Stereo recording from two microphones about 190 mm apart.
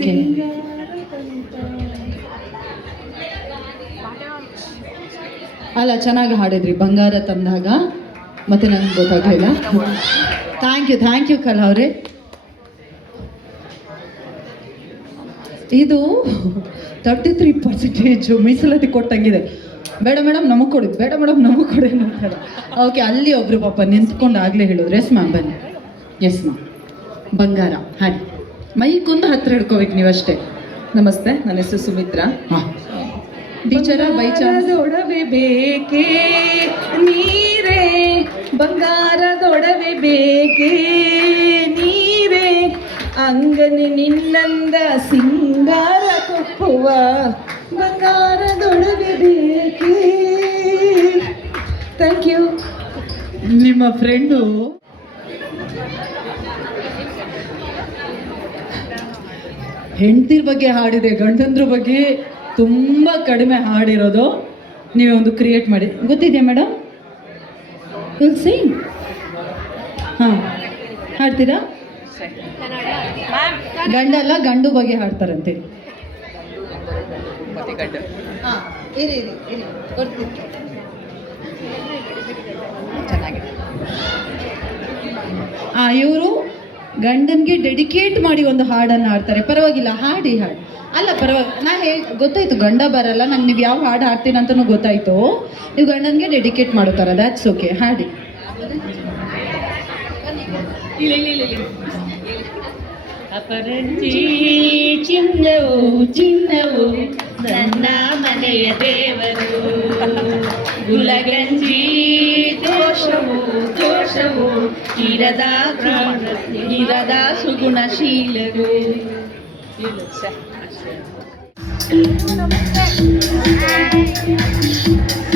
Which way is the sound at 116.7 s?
40° right (ahead or behind).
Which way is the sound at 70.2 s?
40° right (ahead or behind).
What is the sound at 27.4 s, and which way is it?
A woman's voice, 65° right (ahead or behind).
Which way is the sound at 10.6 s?
35° right (ahead or behind).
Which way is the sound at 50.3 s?
65° right (ahead or behind).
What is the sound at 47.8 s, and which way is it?
Female singing, 60° right (ahead or behind).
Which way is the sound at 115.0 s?
45° right (ahead or behind).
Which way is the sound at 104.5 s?
40° right (ahead or behind).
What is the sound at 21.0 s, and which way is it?
A woman's voice, 50° right (ahead or behind).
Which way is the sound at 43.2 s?
65° right (ahead or behind).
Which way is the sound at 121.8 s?
30° right (ahead or behind).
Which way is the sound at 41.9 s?
65° right (ahead or behind).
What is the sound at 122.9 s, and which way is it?
Music, 45° right (ahead or behind).